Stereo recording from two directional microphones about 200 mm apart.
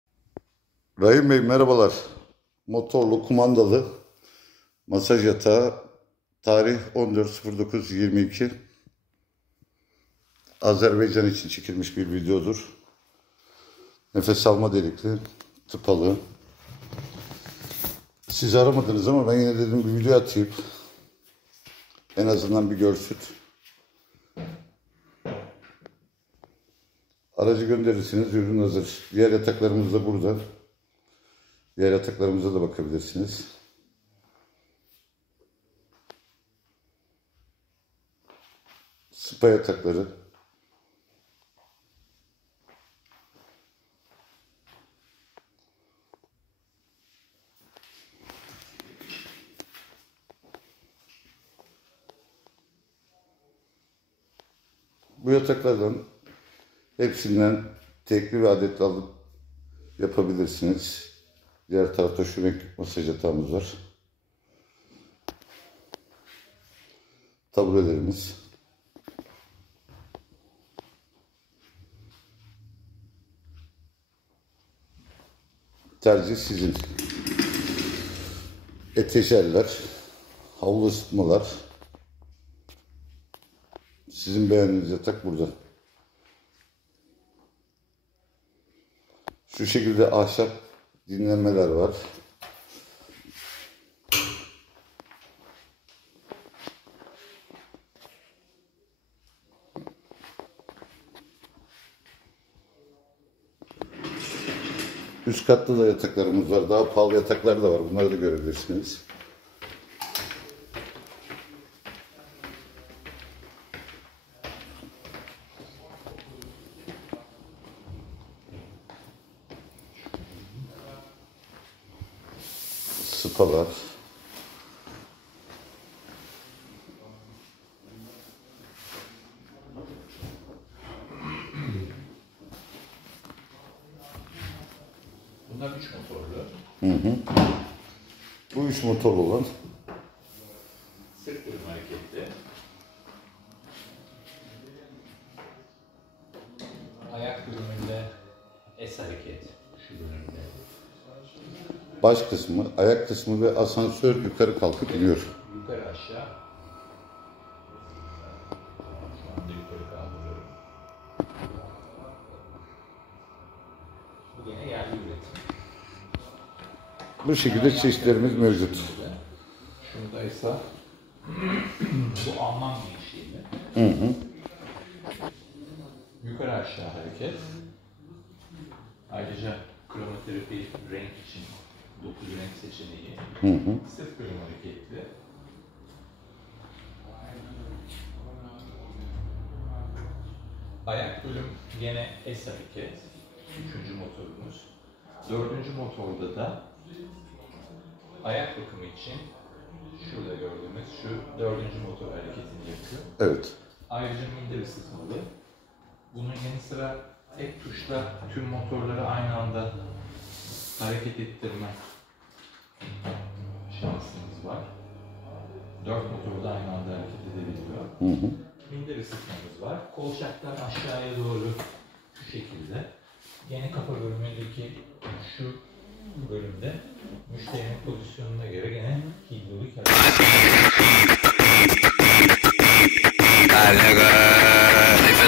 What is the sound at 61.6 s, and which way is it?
Speech, 20° right (ahead or behind).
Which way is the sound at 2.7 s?
25° right (ahead or behind).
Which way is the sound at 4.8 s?
15° right (ahead or behind).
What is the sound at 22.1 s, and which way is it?
Speech, 25° right (ahead or behind).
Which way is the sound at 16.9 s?
Centre (ahead or behind).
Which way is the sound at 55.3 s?
30° right (ahead or behind).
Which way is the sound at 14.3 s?
5° left (ahead or behind).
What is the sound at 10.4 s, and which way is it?
Speech, 15° right (ahead or behind).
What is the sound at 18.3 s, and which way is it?
Speech, 30° right (ahead or behind).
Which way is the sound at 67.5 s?
20° right (ahead or behind).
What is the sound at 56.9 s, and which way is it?
A man's voice, 25° right (ahead or behind).